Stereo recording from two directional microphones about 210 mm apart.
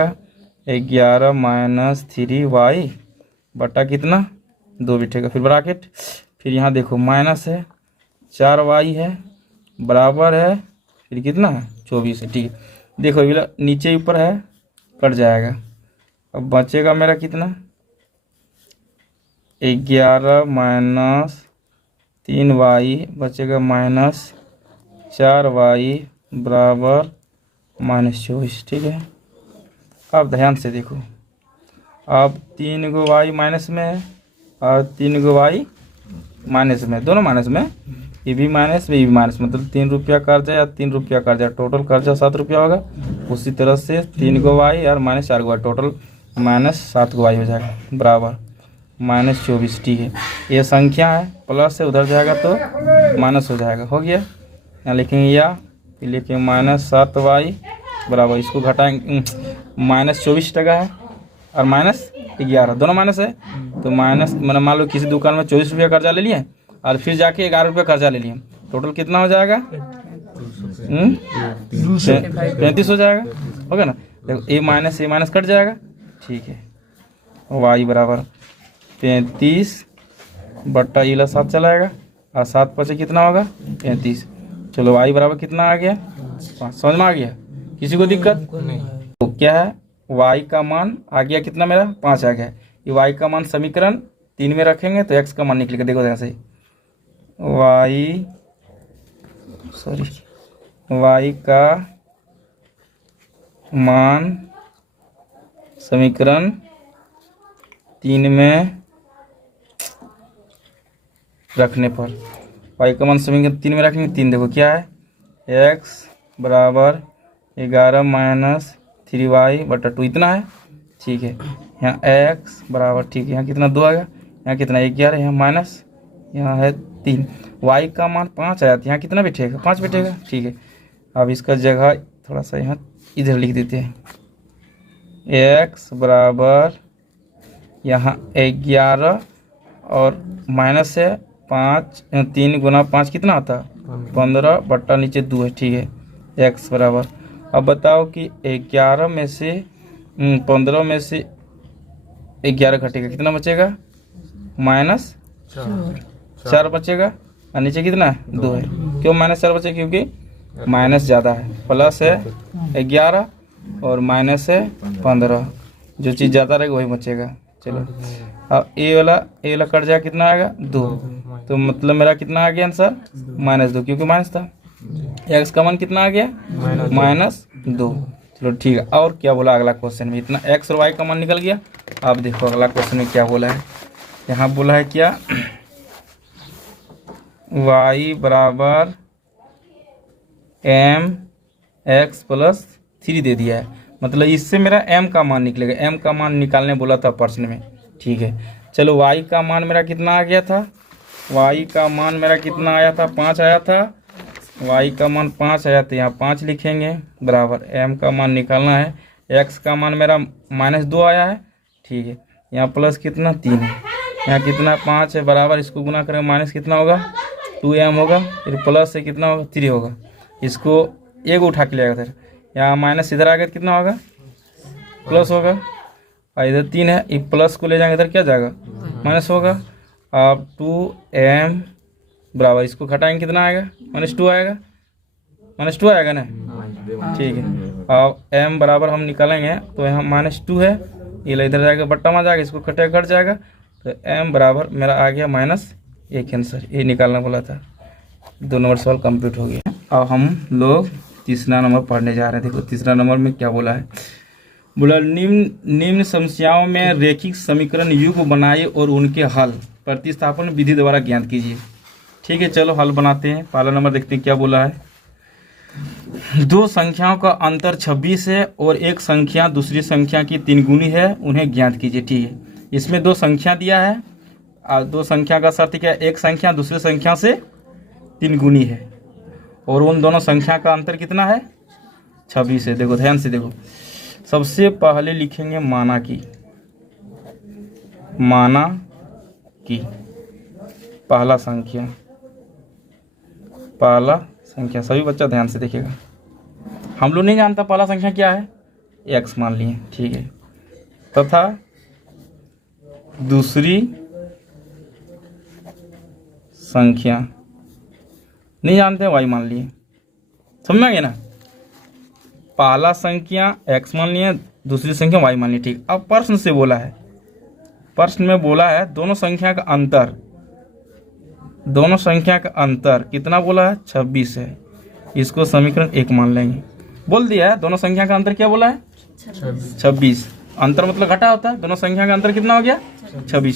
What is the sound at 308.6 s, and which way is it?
Speech, 30° right (ahead or behind).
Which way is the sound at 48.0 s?
35° right (ahead or behind).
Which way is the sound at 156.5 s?
40° right (ahead or behind).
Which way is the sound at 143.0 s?
40° right (ahead or behind).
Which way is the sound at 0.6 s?
40° right (ahead or behind).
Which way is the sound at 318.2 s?
35° right (ahead or behind).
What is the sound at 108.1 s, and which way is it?
Speech, 40° right (ahead or behind).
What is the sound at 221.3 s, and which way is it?
Speech, 50° right (ahead or behind).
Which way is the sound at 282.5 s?
40° right (ahead or behind).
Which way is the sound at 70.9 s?
40° right (ahead or behind).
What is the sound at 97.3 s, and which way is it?
Speech, 40° right (ahead or behind).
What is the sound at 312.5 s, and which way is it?
Speech, 35° right (ahead or behind).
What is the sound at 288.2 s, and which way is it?
Speech, 35° right (ahead or behind).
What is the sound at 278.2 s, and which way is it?
Speech, 40° right (ahead or behind).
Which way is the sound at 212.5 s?
50° right (ahead or behind).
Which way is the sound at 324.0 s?
35° right (ahead or behind).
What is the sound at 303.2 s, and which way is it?
Speech, 35° right (ahead or behind).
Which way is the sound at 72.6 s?
35° right (ahead or behind).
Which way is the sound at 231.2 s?
50° right (ahead or behind).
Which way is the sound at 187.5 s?
50° right (ahead or behind).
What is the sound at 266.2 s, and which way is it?
Speech, 50° right (ahead or behind).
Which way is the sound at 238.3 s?
50° right (ahead or behind).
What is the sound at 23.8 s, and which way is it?
Speech, 35° right (ahead or behind).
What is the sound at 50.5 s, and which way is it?
A man's voice, 45° right (ahead or behind).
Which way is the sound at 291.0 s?
30° right (ahead or behind).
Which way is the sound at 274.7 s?
45° right (ahead or behind).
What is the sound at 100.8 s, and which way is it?
Speech, 40° right (ahead or behind).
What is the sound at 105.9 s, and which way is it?
Speech, 40° right (ahead or behind).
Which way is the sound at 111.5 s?
40° right (ahead or behind).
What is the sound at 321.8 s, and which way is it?
Speech, 35° right (ahead or behind).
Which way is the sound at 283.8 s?
35° right (ahead or behind).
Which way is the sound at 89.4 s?
35° right (ahead or behind).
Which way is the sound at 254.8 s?
45° right (ahead or behind).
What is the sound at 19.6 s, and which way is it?
Speech, 40° right (ahead or behind).